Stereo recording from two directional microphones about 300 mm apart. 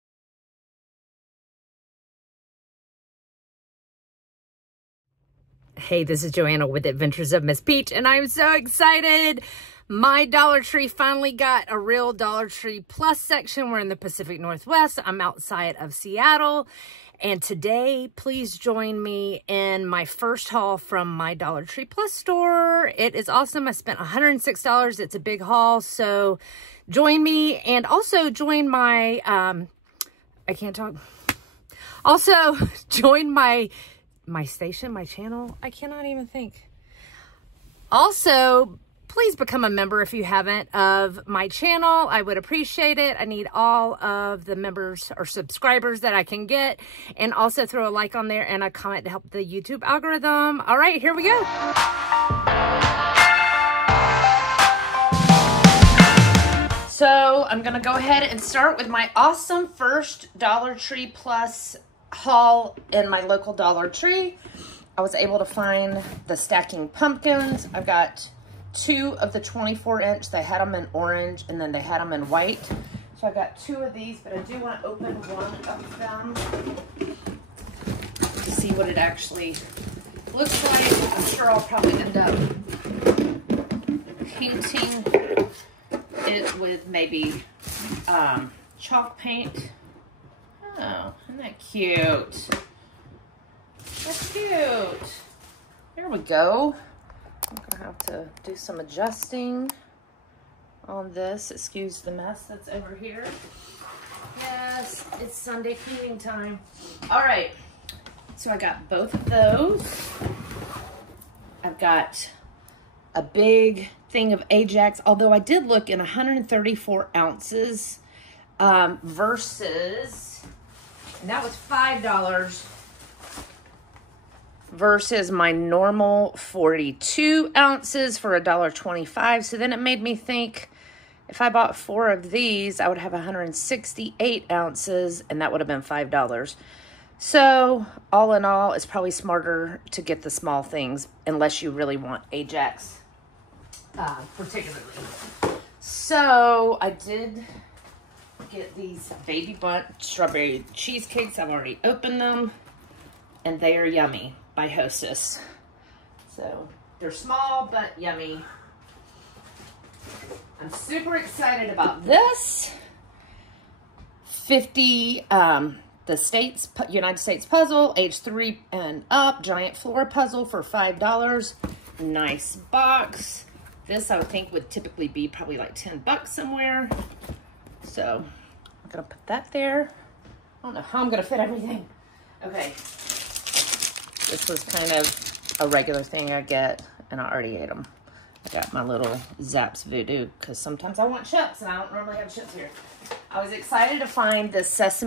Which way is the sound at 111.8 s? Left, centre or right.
Right.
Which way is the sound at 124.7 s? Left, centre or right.
Centre.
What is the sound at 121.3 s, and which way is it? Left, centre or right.
A woman's voice, centre.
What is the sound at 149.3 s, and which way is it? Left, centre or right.
Speech, centre.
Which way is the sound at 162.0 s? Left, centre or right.
Centre.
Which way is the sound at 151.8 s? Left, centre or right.
Right.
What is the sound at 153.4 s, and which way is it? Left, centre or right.
Speech, right.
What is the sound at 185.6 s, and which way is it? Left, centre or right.
Speech, centre.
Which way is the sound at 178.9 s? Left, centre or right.
Centre.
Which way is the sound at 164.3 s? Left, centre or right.
Centre.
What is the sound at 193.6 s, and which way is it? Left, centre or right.
Speech, centre.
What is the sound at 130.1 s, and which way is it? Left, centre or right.
A woman's voice, centre.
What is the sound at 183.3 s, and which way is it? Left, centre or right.
Crumpling, right.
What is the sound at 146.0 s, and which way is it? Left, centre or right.
A woman's voice, centre.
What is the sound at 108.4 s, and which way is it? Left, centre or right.
Speech, right.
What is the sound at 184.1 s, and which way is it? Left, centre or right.
Crumpling, right.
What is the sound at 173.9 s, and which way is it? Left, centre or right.
A woman's voice, right.